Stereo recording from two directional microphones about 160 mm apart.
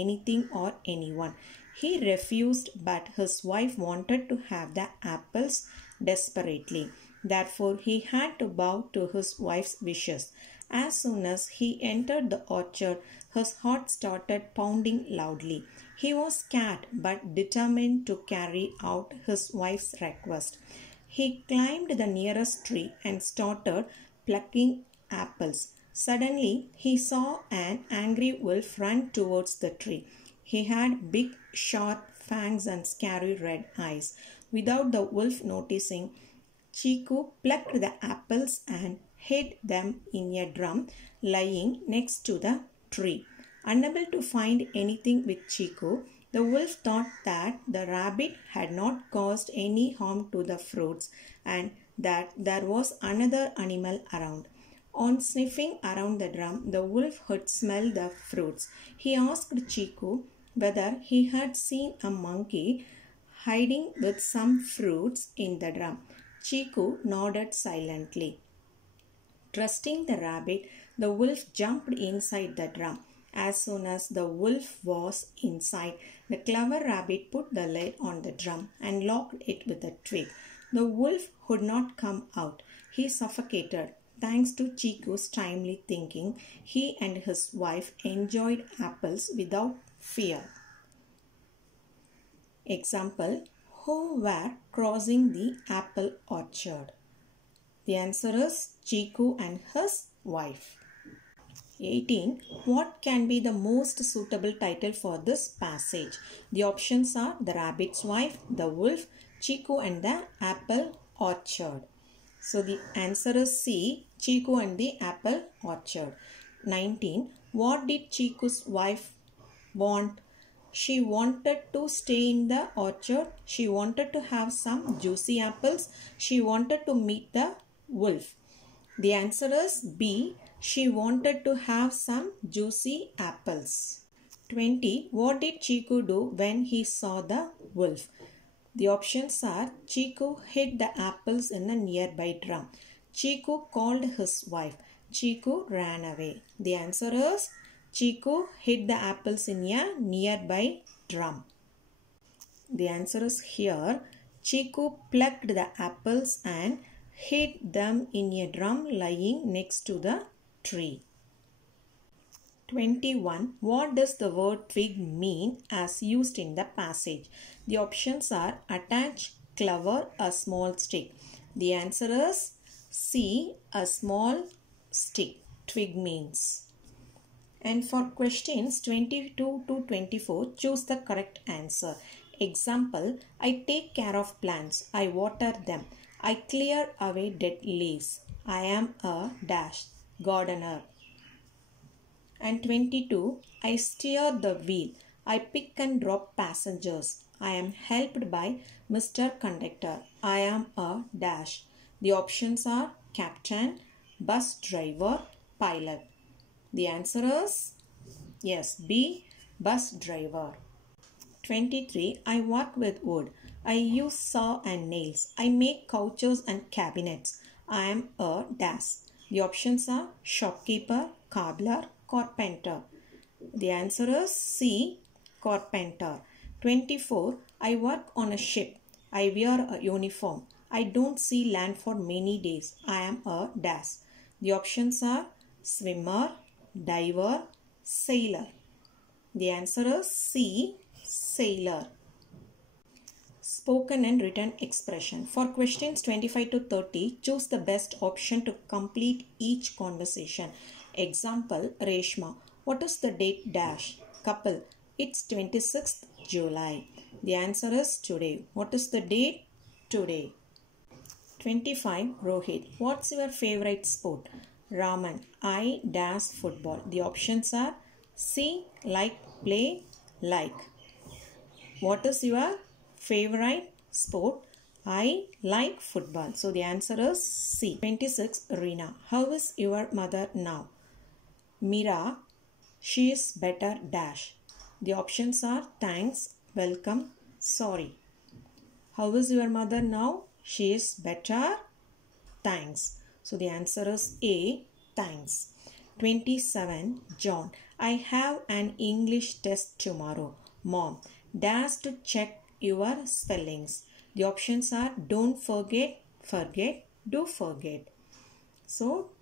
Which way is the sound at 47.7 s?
50° left (ahead or behind).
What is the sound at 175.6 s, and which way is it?
A woman's voice, 40° left (ahead or behind).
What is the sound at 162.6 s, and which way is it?
A woman's voice, 45° left (ahead or behind).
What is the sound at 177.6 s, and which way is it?
A woman's voice, 30° left (ahead or behind).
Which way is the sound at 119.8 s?
40° left (ahead or behind).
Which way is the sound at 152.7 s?
50° left (ahead or behind).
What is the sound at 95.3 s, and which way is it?
Speech, 40° left (ahead or behind).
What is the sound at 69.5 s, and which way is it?
Speech, 45° left (ahead or behind).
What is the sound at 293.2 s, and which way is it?
A woman's voice, 50° left (ahead or behind).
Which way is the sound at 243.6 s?
40° left (ahead or behind).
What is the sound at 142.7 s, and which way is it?
A woman's voice, 45° left (ahead or behind).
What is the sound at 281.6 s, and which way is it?
Speech, 35° left (ahead or behind).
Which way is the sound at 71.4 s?
55° left (ahead or behind).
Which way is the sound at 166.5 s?
45° left (ahead or behind).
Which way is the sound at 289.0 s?
45° left (ahead or behind).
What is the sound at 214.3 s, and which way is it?
Speech, 45° left (ahead or behind).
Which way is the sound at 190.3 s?
40° left (ahead or behind).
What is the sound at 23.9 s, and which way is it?
Speech, 50° left (ahead or behind).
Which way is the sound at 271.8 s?
45° left (ahead or behind).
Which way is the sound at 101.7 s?
40° left (ahead or behind).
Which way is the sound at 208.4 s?
50° left (ahead or behind).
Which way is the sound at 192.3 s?
30° left (ahead or behind).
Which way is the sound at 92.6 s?
45° left (ahead or behind).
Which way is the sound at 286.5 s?
50° left (ahead or behind).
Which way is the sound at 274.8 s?
45° left (ahead or behind).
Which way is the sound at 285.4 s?
45° left (ahead or behind).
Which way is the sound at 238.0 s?
40° left (ahead or behind).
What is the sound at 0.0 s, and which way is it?
Speech, 45° left (ahead or behind).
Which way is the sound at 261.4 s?
40° left (ahead or behind).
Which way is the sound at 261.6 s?
40° left (ahead or behind).